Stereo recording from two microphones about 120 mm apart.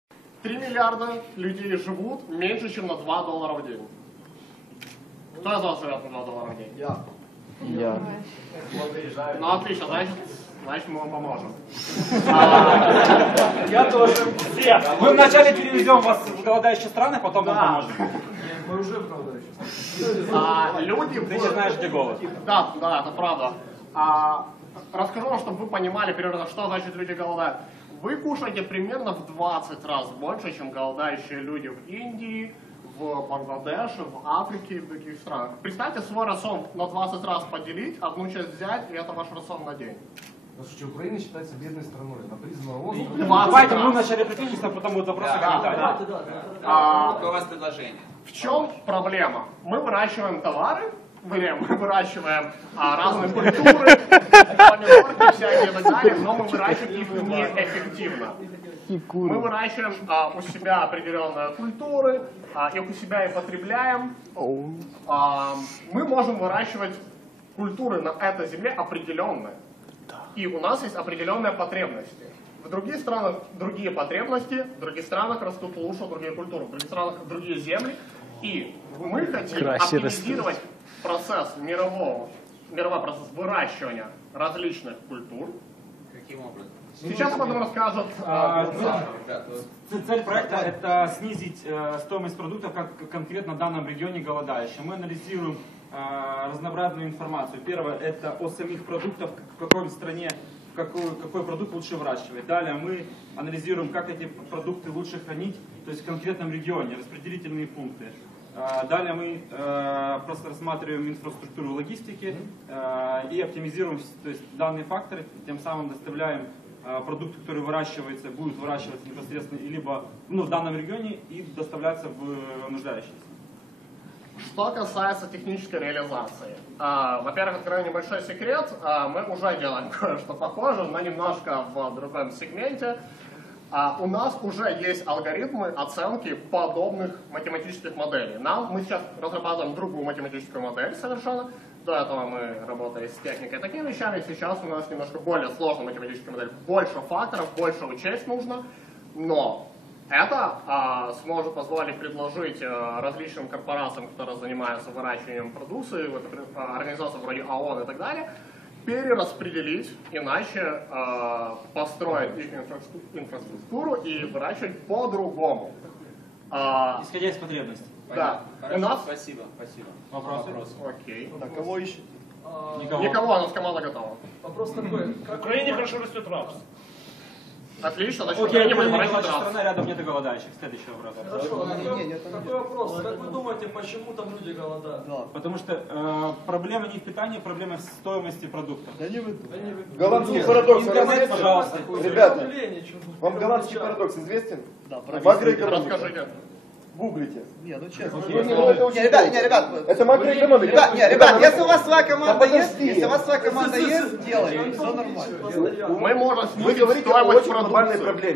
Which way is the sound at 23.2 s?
Centre (ahead or behind).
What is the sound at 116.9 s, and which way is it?
Speech, 10° right (ahead or behind).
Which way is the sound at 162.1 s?
5° right (ahead or behind).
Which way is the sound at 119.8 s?
5° right (ahead or behind).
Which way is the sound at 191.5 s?
Centre (ahead or behind).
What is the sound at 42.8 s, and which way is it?
Speech, centre (ahead or behind).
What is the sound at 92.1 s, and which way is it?
A man's voice, 5° right (ahead or behind).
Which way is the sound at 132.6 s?
5° right (ahead or behind).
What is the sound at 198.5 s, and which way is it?
Speech, centre (ahead or behind).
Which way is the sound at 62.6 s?
10° right (ahead or behind).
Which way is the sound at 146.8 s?
Centre (ahead or behind).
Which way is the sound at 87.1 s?
Centre (ahead or behind).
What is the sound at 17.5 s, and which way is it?
A man's voice, centre (ahead or behind).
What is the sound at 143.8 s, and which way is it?
A man's voice, 5° right (ahead or behind).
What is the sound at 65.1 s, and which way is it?
A man's voice, 5° right (ahead or behind).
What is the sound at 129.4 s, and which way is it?
A man's voice, 35° right (ahead or behind).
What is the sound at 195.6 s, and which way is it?
Speech, 5° left (ahead or behind).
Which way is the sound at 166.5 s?
5° right (ahead or behind).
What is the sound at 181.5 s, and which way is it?
A man's voice, centre (ahead or behind).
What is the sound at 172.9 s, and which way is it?
A man's voice, centre (ahead or behind).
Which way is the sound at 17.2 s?
15° right (ahead or behind).